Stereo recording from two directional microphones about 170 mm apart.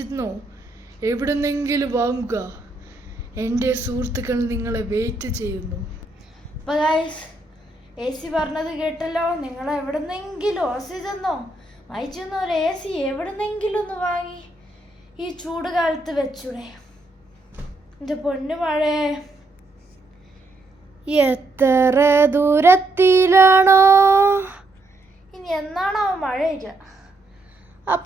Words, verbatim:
ോ എവിടുന്നെങ്കിലും വാങ്ങുക. എൻ്റെ സുഹൃത്തുക്കൾ നിങ്ങളെ വെയിറ്റ് ചെയ്യുന്നു. അപ്പോൾ ഗൈസ്, എ സി പറഞ്ഞത് കേട്ടല്ലോ. നിങ്ങൾ എവിടുന്നെങ്കിലും ഓക്സിജനോ അയച്ചെന്നോ ഒരു എ സി എവിടുന്നെങ്കിലും ഒന്ന് വാങ്ങി ഈ ചൂട് കാലത്ത് വെച്ചൂടെ. എൻ്റെ പൊന്നു മഴേ, എത്ര ദൂരത്തിലാണോ ഇനി എന്നാണോ മഴ വരിക?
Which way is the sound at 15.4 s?
Centre (ahead or behind).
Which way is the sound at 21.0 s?
5° right (ahead or behind).